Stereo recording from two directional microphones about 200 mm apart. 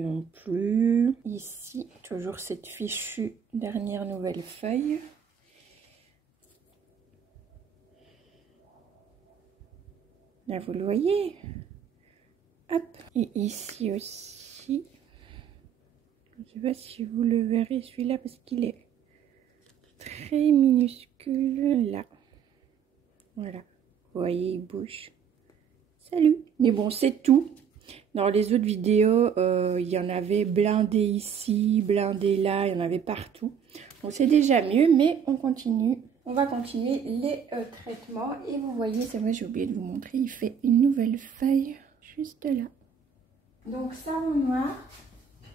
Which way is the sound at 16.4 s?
30° right (ahead or behind).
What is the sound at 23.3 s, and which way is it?
A woman's voice, 30° right (ahead or behind).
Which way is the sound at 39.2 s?
40° right (ahead or behind).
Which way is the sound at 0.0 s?
5° right (ahead or behind).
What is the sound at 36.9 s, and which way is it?
A woman's voice, 25° right (ahead or behind).